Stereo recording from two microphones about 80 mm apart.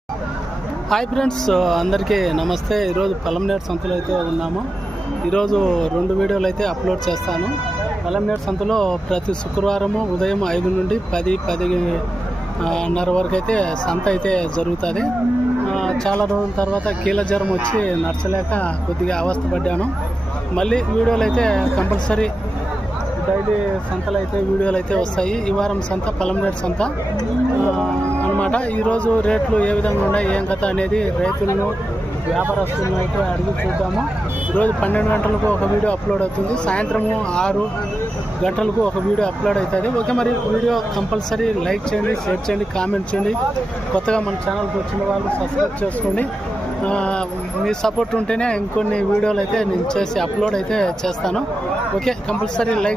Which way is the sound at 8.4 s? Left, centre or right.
Centre.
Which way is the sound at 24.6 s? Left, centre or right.
Centre.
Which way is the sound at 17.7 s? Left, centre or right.
Centre.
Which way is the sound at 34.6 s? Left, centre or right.
Centre.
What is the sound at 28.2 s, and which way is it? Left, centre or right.
Speech, centre.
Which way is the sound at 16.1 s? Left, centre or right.
Left.